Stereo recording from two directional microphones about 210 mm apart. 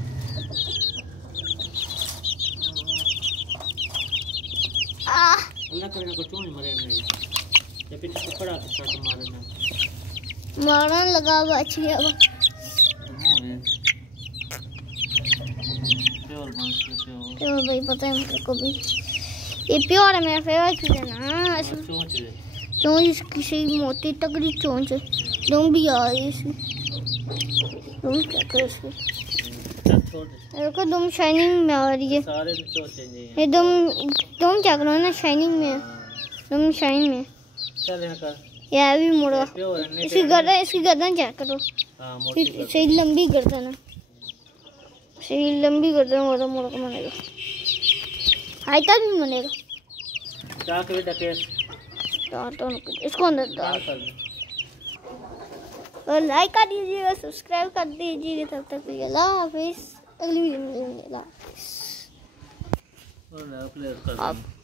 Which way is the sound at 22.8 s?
20° left (ahead or behind).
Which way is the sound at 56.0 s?
5° left (ahead or behind).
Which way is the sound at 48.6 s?
10° right (ahead or behind).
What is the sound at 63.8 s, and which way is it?
Speech, 45° right (ahead or behind).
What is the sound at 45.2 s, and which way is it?
Speech, 5° right (ahead or behind).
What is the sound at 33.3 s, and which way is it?
A child's voice, 5° left (ahead or behind).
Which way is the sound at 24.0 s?
5° right (ahead or behind).